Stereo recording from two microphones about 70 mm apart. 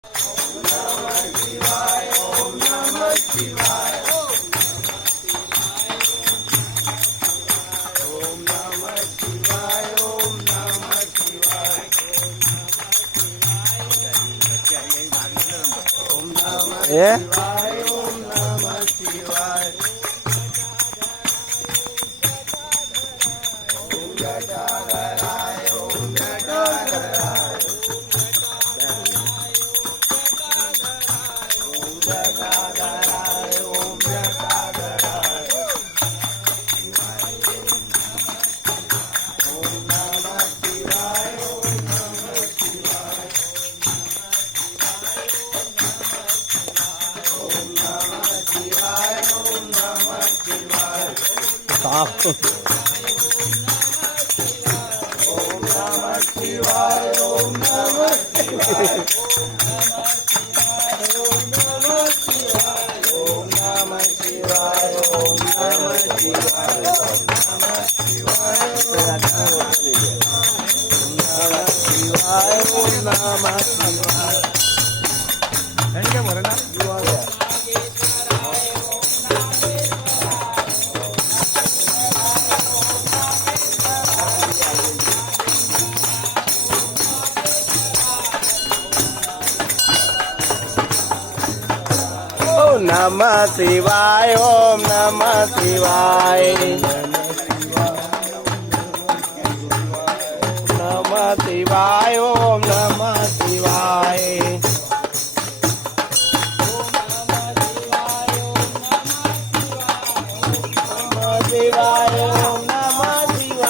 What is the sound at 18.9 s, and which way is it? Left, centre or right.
Music, centre.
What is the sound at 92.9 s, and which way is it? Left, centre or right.
Music, right.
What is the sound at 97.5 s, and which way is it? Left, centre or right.
Music, right.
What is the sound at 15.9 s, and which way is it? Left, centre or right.
Jingle bell, right.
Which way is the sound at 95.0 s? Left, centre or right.
Right.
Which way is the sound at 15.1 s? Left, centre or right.
Right.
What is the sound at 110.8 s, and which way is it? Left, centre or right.
Music, right.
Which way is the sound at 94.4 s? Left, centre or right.
Centre.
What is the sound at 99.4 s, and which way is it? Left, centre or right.
Music, right.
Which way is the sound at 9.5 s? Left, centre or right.
Centre.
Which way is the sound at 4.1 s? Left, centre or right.
Right.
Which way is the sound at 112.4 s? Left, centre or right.
Right.